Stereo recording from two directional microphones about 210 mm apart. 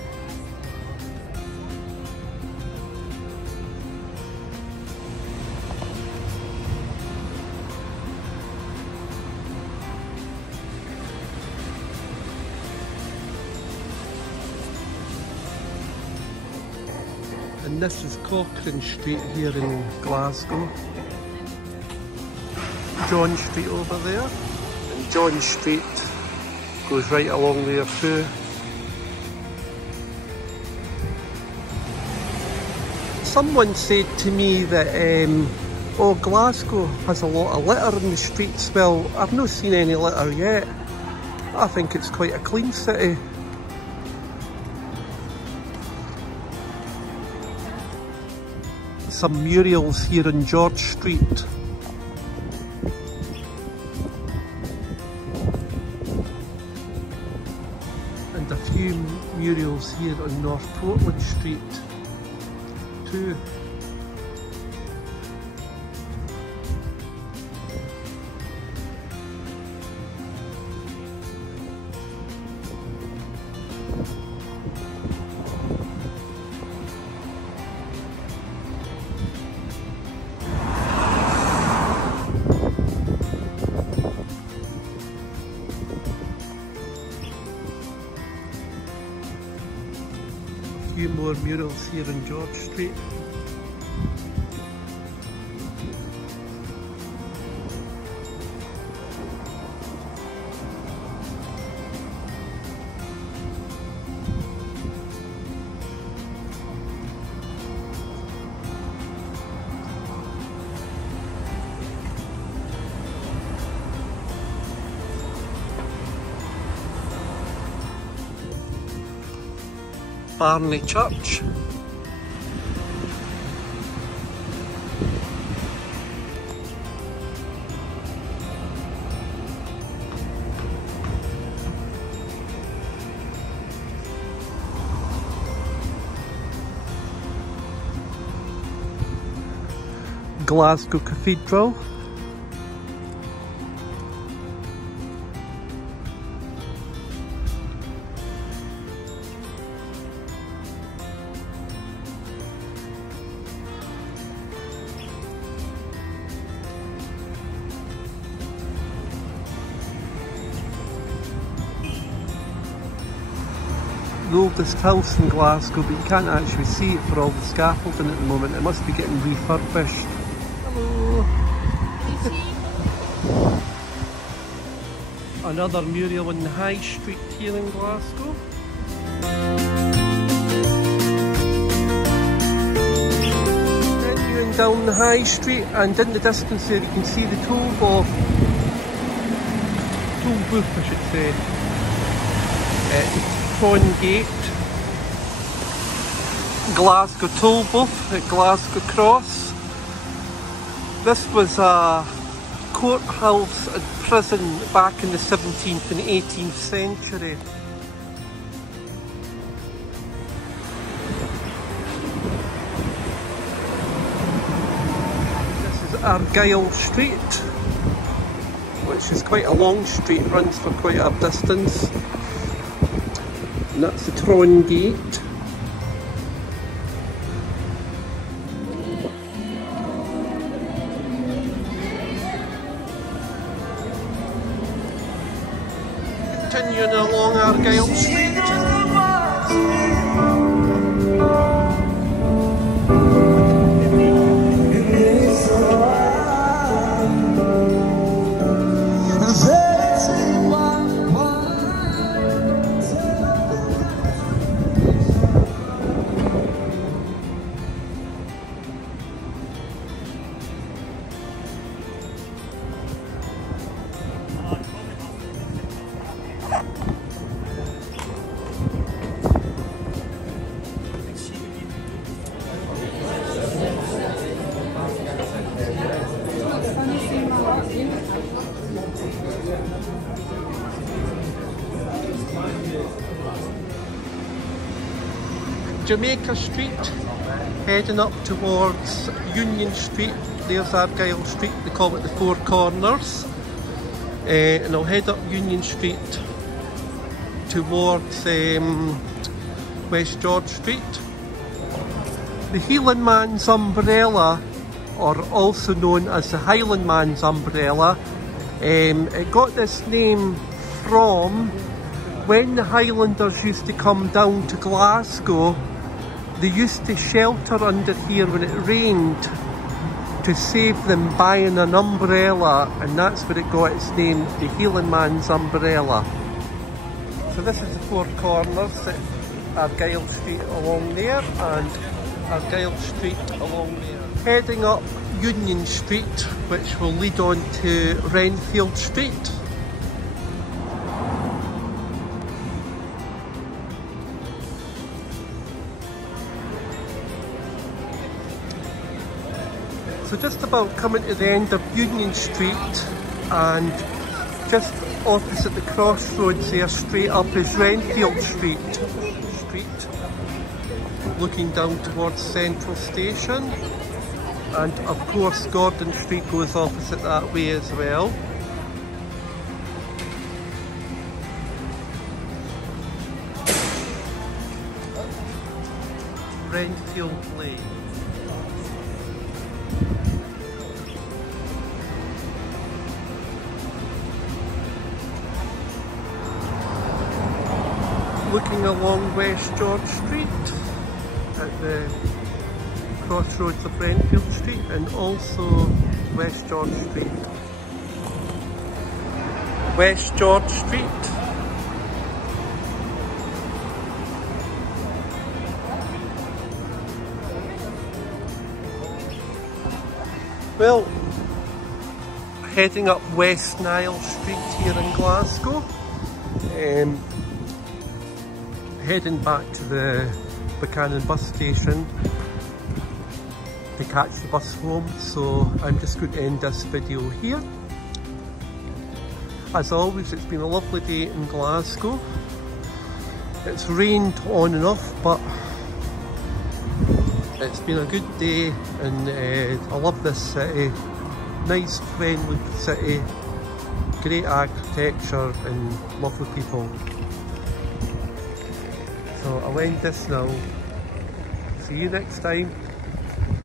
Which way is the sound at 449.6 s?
10° right (ahead or behind).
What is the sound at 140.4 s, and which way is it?
Speech, 15° right (ahead or behind).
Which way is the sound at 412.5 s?
5° right (ahead or behind).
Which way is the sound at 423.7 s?
15° right (ahead or behind).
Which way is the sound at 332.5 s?
Centre (ahead or behind).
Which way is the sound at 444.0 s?
15° right (ahead or behind).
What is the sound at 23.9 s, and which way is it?
Vehicle, 15° right (ahead or behind).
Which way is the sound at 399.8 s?
10° right (ahead or behind).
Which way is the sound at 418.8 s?
15° right (ahead or behind).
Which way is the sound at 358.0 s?
10° right (ahead or behind).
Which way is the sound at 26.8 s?
50° right (ahead or behind).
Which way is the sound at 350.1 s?
10° right (ahead or behind).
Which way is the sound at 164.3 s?
10° right (ahead or behind).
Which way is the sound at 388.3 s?
10° right (ahead or behind).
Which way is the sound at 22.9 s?
10° right (ahead or behind).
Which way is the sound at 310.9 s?
10° right (ahead or behind).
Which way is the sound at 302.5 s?
15° right (ahead or behind).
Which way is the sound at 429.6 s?
15° right (ahead or behind).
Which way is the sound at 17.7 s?
25° right (ahead or behind).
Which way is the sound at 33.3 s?
20° right (ahead or behind).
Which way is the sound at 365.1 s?
15° right (ahead or behind).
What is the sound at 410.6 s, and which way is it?
Speech, centre (ahead or behind).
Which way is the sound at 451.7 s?
10° right (ahead or behind).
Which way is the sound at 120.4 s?
Centre (ahead or behind).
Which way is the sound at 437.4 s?
20° right (ahead or behind).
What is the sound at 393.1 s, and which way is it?
Speech, 15° right (ahead or behind).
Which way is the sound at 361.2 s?
20° right (ahead or behind).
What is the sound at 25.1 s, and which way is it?
Speech, 15° right (ahead or behind).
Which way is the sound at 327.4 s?
15° right (ahead or behind).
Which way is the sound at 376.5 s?
10° right (ahead or behind).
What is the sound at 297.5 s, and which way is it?
Speech, 20° right (ahead or behind).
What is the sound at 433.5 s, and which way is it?
Speech, 15° right (ahead or behind).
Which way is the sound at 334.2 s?
15° right (ahead or behind).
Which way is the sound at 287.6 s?
15° right (ahead or behind).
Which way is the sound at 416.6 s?
15° right (ahead or behind).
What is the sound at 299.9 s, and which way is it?
Speech, 20° right (ahead or behind).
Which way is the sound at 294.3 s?
20° right (ahead or behind).